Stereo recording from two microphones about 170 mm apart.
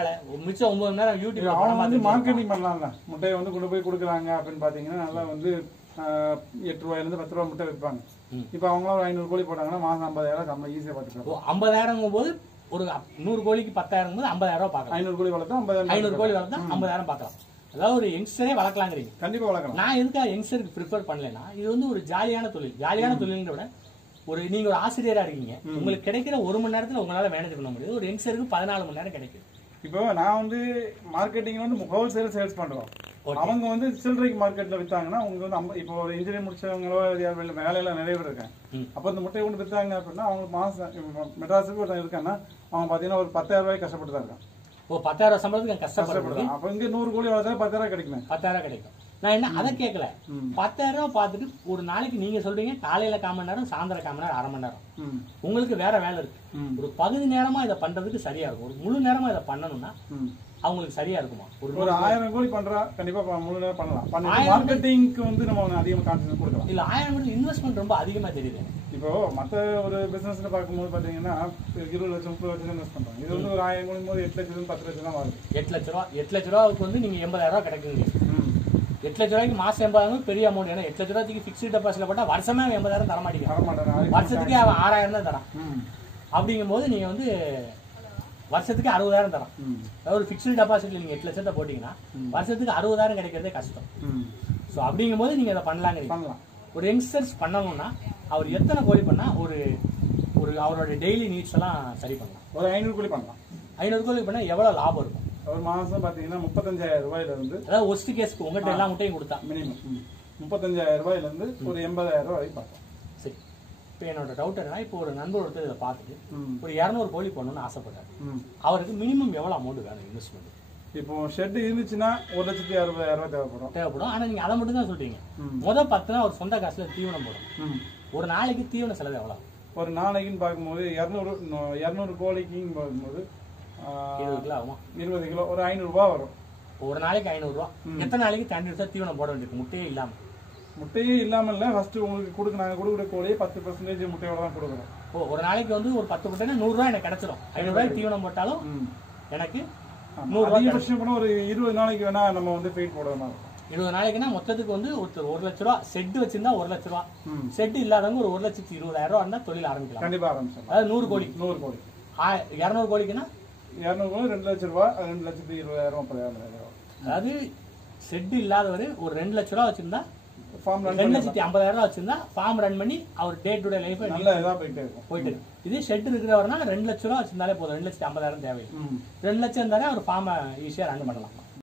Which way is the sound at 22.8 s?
20° left (ahead or behind).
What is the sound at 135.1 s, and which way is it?
A man's voice, 15° right (ahead or behind).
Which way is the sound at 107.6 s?
30° left (ahead or behind).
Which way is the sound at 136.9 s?
25° left (ahead or behind).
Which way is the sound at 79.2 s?
25° left (ahead or behind).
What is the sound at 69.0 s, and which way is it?
Speech, 20° right (ahead or behind).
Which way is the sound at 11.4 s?
25° left (ahead or behind).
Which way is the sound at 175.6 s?
20° left (ahead or behind).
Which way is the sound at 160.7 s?
20° left (ahead or behind).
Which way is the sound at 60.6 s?
20° left (ahead or behind).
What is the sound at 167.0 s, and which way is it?
Speech, 25° left (ahead or behind).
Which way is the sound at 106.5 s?
15° right (ahead or behind).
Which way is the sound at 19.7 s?
25° left (ahead or behind).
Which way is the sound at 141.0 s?
20° right (ahead or behind).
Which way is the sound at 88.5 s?
20° left (ahead or behind).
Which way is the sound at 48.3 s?
30° left (ahead or behind).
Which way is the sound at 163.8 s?
20° right (ahead or behind).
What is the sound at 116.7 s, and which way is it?
Speech, 15° left (ahead or behind).